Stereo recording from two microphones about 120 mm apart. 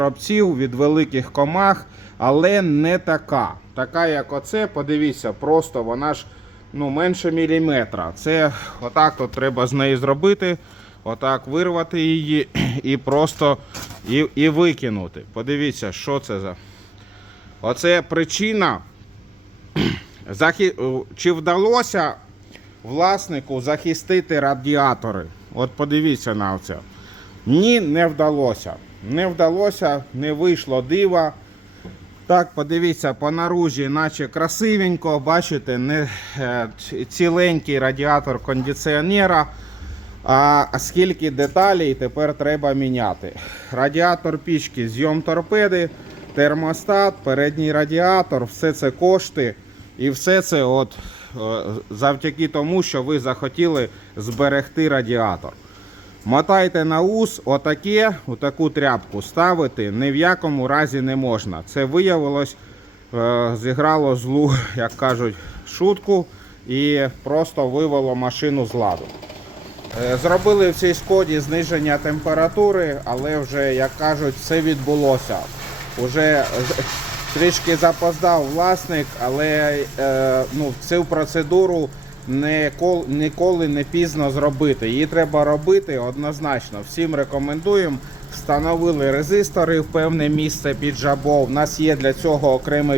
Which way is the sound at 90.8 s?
30° right (ahead or behind).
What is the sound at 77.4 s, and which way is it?
Speech, 30° right (ahead or behind).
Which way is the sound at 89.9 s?
15° right (ahead or behind).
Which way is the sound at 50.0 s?
35° right (ahead or behind).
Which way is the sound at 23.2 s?
10° right (ahead or behind).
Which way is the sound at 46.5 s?
20° right (ahead or behind).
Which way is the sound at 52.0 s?
30° right (ahead or behind).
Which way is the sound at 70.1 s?
10° right (ahead or behind).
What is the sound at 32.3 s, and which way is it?
A man's voice, 30° right (ahead or behind).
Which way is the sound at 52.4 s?
15° right (ahead or behind).